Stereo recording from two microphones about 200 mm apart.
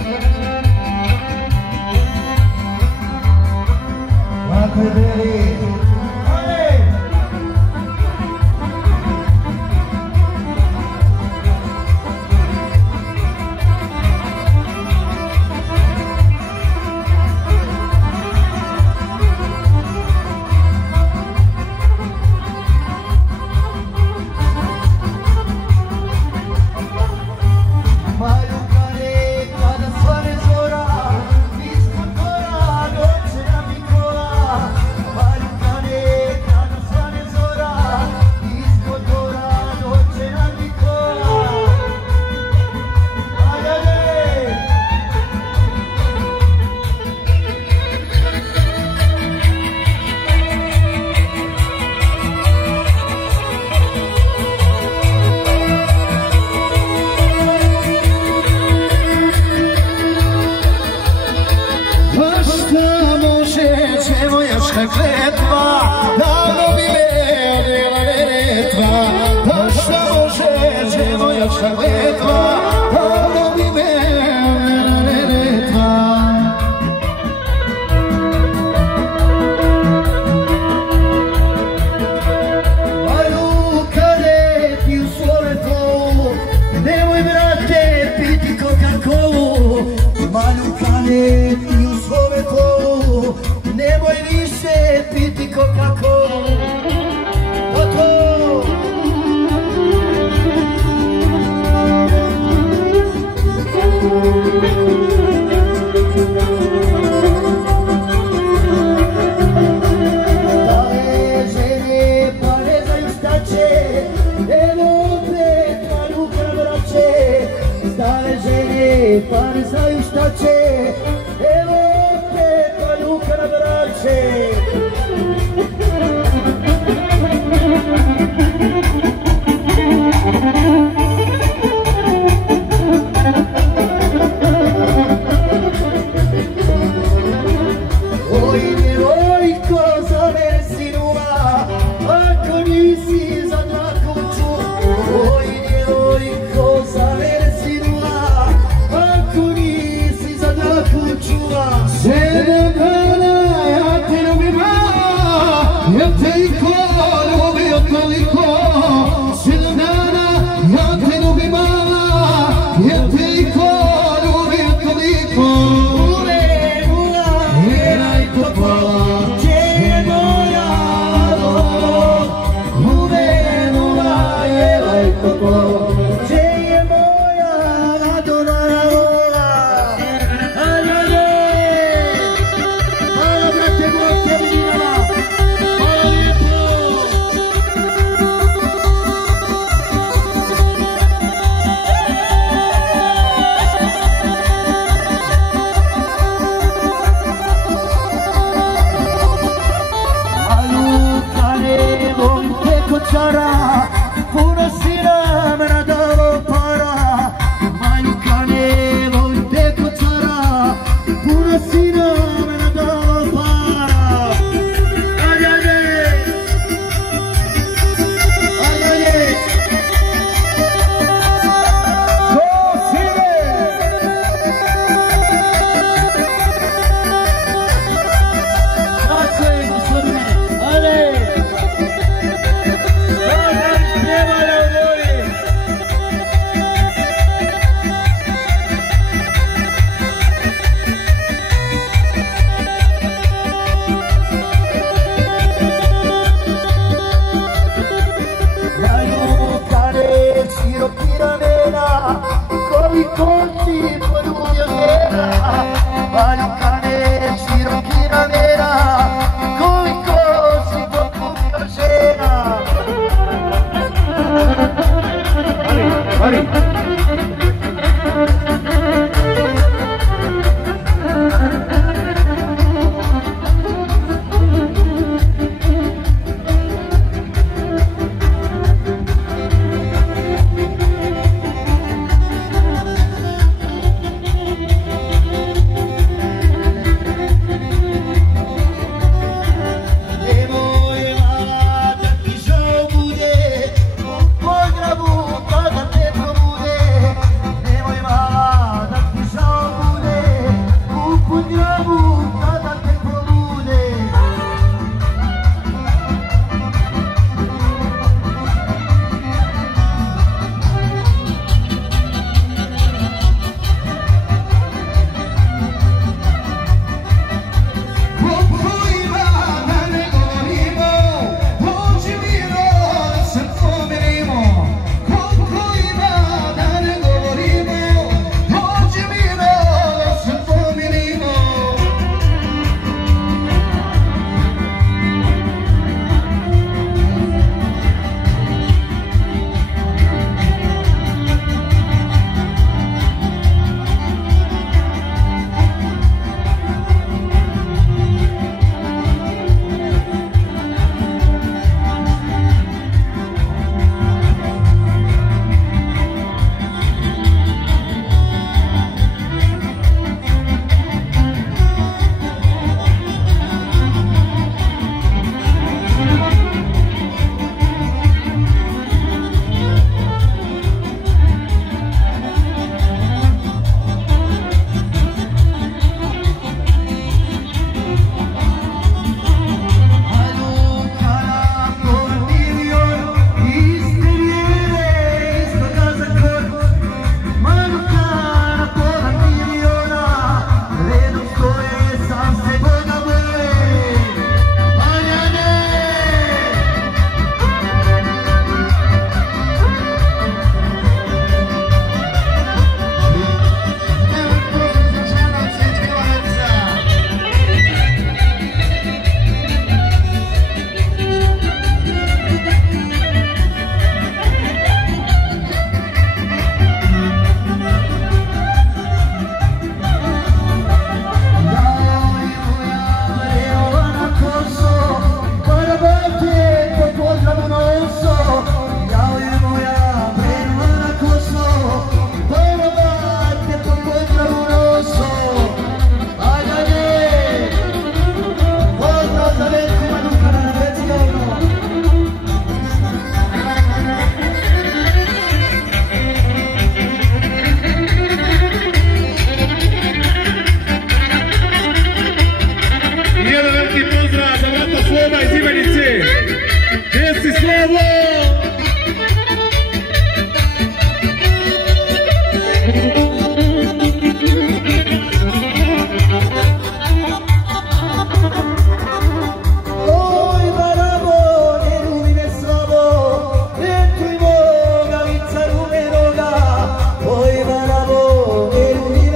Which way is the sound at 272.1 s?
15° right (ahead or behind).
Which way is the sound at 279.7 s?
10° right (ahead or behind).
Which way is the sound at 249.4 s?
25° right (ahead or behind).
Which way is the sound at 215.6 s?
55° right (ahead or behind).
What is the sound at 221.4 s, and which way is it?
Music, 30° right (ahead or behind).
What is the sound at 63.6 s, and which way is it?
Music, 55° left (ahead or behind).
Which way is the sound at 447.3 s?
50° left (ahead or behind).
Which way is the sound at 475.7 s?
15° right (ahead or behind).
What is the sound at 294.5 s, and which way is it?
Music, 5° right (ahead or behind).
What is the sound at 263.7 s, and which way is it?
Music, 10° right (ahead or behind).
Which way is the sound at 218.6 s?
50° right (ahead or behind).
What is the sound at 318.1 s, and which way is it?
Music, 10° left (ahead or behind).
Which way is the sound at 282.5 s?
25° right (ahead or behind).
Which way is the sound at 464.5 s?
55° left (ahead or behind).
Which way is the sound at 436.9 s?
25° right (ahead or behind).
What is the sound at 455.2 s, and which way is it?
Music, 45° left (ahead or behind).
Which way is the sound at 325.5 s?
20° left (ahead or behind).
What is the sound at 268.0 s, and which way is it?
Music, 5° right (ahead or behind).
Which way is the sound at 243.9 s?
45° right (ahead or behind).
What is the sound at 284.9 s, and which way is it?
Music, 20° right (ahead or behind).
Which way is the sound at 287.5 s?
25° right (ahead or behind).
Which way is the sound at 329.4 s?
Centre (ahead or behind).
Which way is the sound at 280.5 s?
30° right (ahead or behind).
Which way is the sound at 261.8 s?
10° right (ahead or behind).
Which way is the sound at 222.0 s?
45° right (ahead or behind).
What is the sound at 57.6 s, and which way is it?
Music, 50° left (ahead or behind).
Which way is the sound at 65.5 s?
10° right (ahead or behind).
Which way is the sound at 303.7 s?
10° left (ahead or behind).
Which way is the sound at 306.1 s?
15° left (ahead or behind).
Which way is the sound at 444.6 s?
25° left (ahead or behind).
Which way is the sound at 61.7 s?
50° left (ahead or behind).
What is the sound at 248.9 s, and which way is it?
Music, 40° right (ahead or behind).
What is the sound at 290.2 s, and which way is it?
Music, 25° right (ahead or behind).